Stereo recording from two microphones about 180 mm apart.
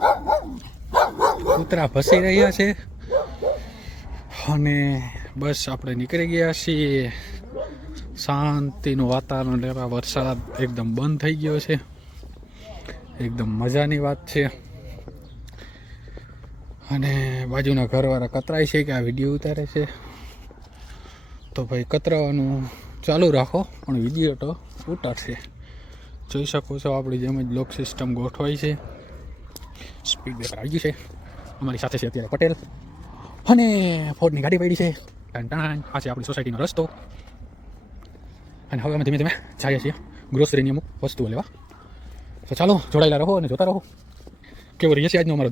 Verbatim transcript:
કૂતરા ભસી રહ્યા છે અને બસ આપણે નીકળી ગયા છીએ. શાંતિનું વાતાવરણ લેવા વરસાદ એકદમ બંધ થઈ ગયો છે. એકદમ મજાની વાત છે. અને બાજુના ઘરવાળા કતરાય છે કે આ વિડીયો ઉતારે છે, તો ભાઈ કતરાવાનું ચાલુ રાખો પણ વિડીયો તો ઉતારશે. જોઈ શકો છો આપણી જેમ જ લોક સિસ્ટમ ગોઠવાઈ છે. સ્પીડ બ્રેકર આવી ગયું છે. અમારી સાથે છે અત્યારે પટેલ અને ફોર્ડની ગાડી પડી છે. આ છે આપણી સોસાયટીનો રસ્તો. અને હવે અમે ધીમે ધીમે જઈએ છીએ ગ્રોસરીની અમુક વસ્તુઓ લેવા. તો ચાલો જોડાયેલા રહો અને જોતા રહો કેવો રહીએ છીએ આજનો અમારો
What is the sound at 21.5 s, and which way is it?
Speech, 10° right (ahead or behind).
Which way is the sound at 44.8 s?
Centre (ahead or behind).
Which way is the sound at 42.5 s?
10° right (ahead or behind).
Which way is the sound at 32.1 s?
20° left (ahead or behind).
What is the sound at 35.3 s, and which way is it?
Speech, 5° left (ahead or behind).